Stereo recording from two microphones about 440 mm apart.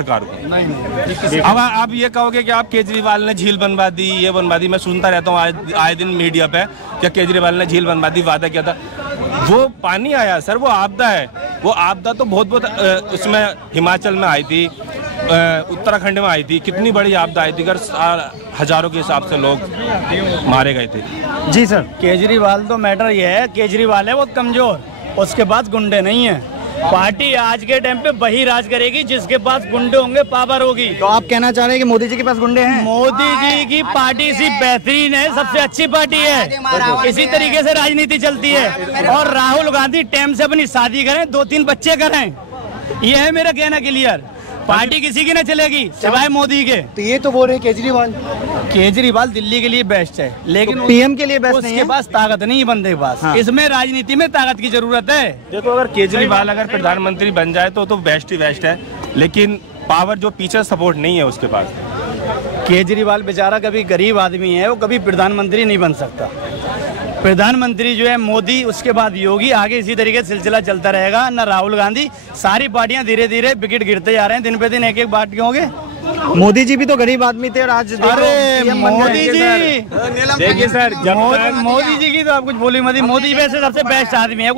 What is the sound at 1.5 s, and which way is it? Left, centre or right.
A man's voice, right.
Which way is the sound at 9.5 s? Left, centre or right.
Right.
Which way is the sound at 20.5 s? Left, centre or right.
Right.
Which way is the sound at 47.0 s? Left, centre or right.
Centre.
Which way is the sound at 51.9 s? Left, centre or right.
Right.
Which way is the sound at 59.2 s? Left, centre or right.
Right.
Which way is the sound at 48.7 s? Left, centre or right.
Right.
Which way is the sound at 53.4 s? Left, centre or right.
Right.